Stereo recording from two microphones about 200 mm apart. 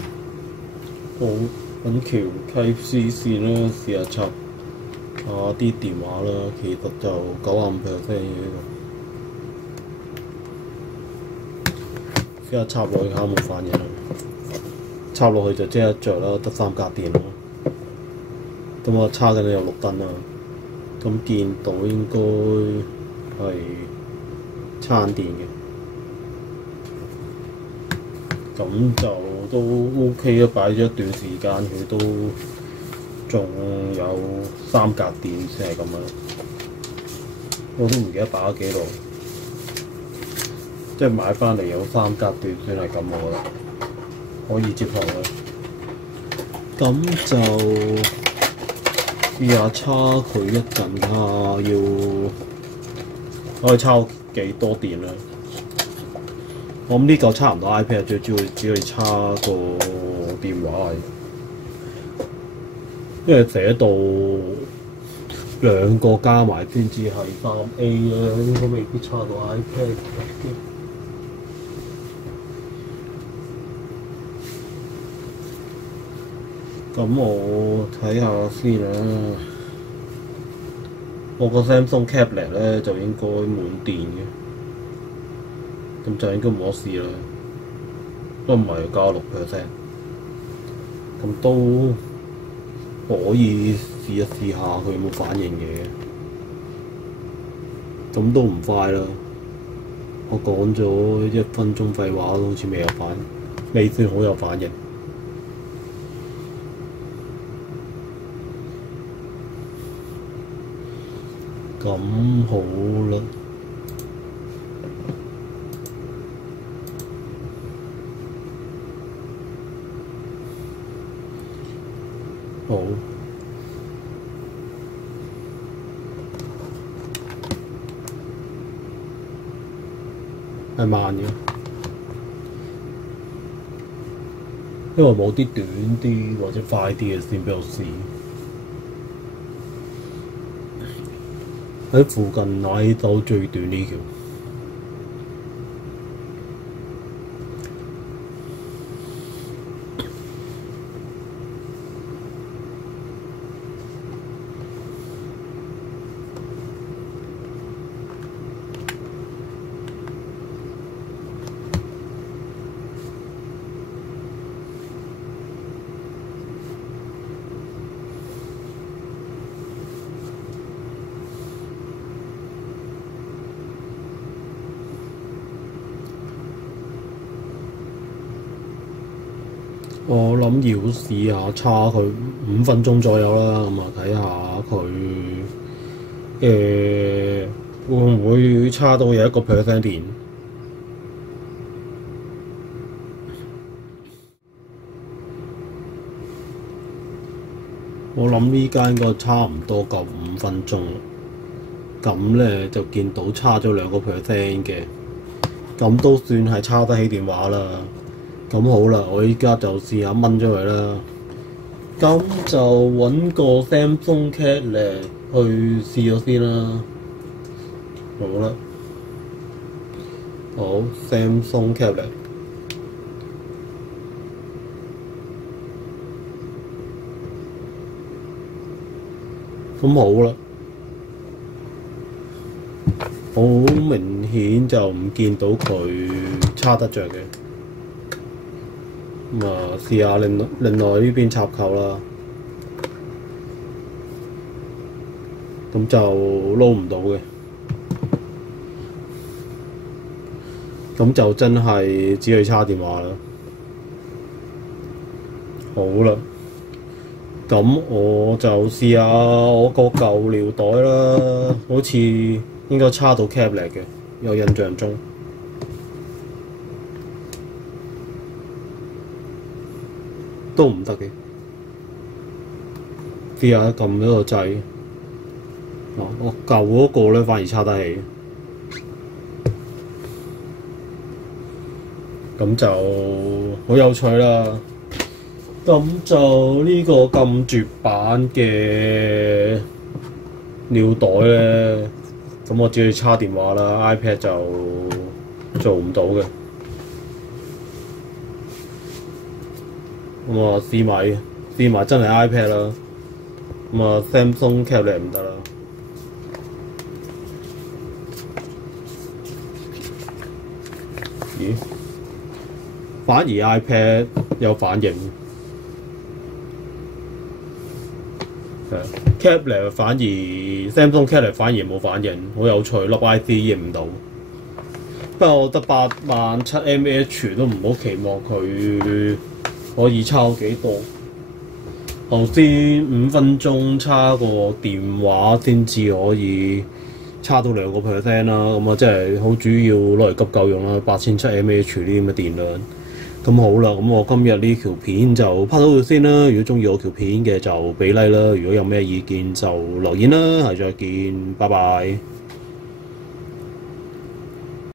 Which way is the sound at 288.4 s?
60° right (ahead or behind).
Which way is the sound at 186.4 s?
65° right (ahead or behind).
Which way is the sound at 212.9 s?
65° right (ahead or behind).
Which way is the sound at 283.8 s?
60° right (ahead or behind).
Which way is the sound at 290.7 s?
60° right (ahead or behind).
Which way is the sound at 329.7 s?
60° right (ahead or behind).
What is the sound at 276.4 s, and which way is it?
Speech, 55° right (ahead or behind).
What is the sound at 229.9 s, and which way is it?
Speech, 65° right (ahead or behind).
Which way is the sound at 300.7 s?
65° right (ahead or behind).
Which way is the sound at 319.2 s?
70° right (ahead or behind).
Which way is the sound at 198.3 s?
55° right (ahead or behind).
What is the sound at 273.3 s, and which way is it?
Speech, 60° right (ahead or behind).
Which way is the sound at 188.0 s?
70° right (ahead or behind).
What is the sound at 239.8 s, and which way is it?
Speech, 60° right (ahead or behind).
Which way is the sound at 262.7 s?
65° right (ahead or behind).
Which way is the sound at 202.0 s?
60° right (ahead or behind).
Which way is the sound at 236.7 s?
60° right (ahead or behind).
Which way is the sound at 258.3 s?
60° right (ahead or behind).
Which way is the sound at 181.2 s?
60° right (ahead or behind).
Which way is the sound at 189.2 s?
65° right (ahead or behind).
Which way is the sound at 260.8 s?
60° right (ahead or behind).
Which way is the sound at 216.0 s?
65° right (ahead or behind).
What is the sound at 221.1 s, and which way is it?
Speech, 60° right (ahead or behind).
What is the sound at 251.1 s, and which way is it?
Speech, 55° right (ahead or behind).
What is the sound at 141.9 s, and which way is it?
Speech, 60° right (ahead or behind).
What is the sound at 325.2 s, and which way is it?
Speech, 60° right (ahead or behind).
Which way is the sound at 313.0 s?
55° right (ahead or behind).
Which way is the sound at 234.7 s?
65° right (ahead or behind).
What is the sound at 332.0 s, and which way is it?
Speech, 60° right (ahead or behind).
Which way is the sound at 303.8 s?
65° right (ahead or behind).